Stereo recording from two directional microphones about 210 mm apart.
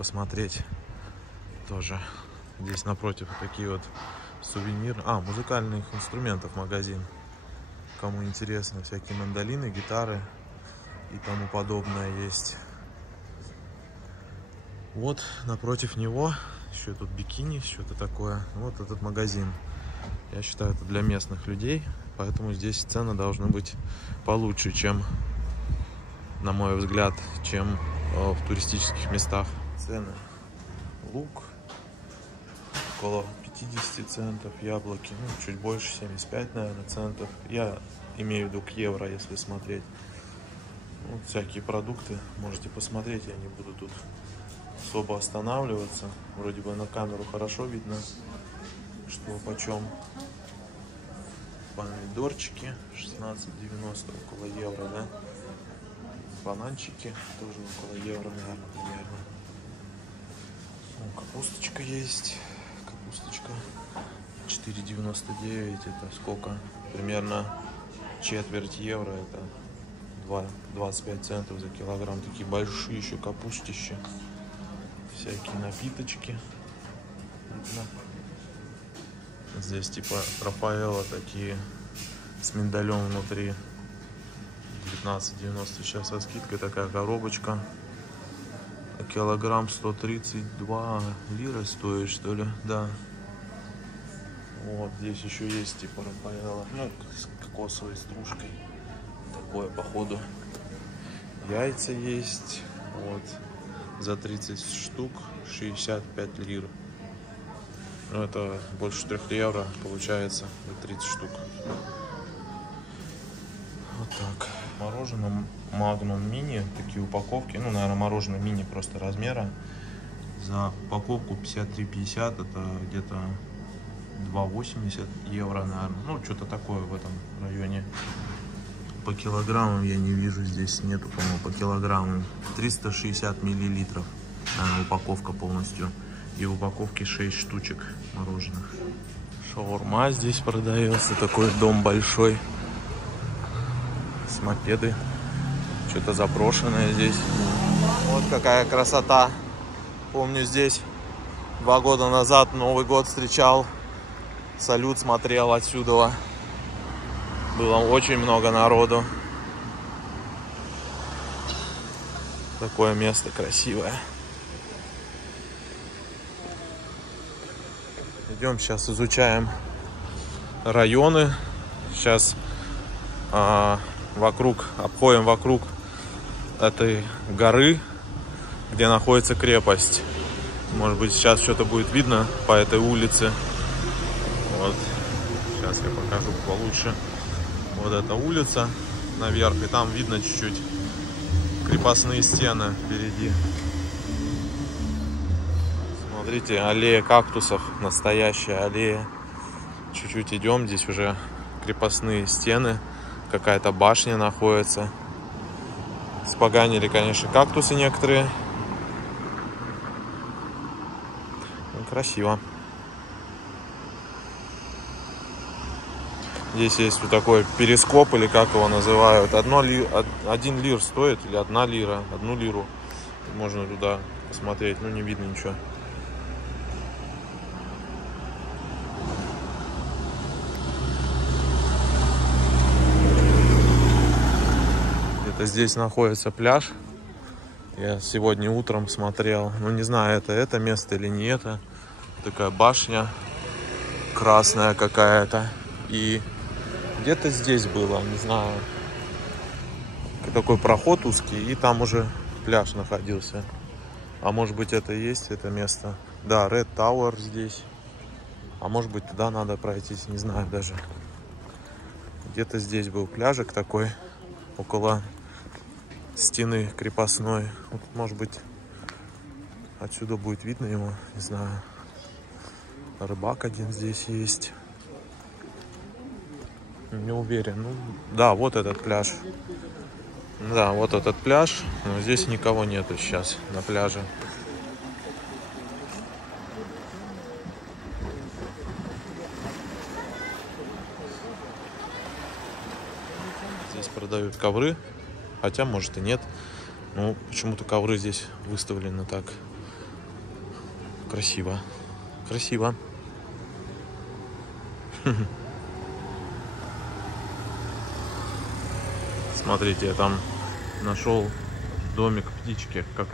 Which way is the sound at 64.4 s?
5° right (ahead or behind).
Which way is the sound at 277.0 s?
25° right (ahead or behind).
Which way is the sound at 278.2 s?
10° right (ahead or behind).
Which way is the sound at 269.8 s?
15° right (ahead or behind).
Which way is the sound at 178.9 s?
10° right (ahead or behind).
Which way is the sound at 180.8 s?
5° right (ahead or behind).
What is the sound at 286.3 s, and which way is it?
Boat, centre (ahead or behind).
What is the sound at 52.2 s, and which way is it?
Speech, 5° right (ahead or behind).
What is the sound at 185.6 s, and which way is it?
A man's voice, 10° right (ahead or behind).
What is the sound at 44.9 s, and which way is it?
Speech, 5° right (ahead or behind).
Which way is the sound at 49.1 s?
10° right (ahead or behind).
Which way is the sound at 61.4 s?
5° right (ahead or behind).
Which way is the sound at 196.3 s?
5° right (ahead or behind).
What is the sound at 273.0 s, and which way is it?
Speech, 15° right (ahead or behind).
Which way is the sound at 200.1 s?
Centre (ahead or behind).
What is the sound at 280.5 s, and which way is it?
Speech, 5° right (ahead or behind).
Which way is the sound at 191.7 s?
5° right (ahead or behind).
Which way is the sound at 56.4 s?
5° right (ahead or behind).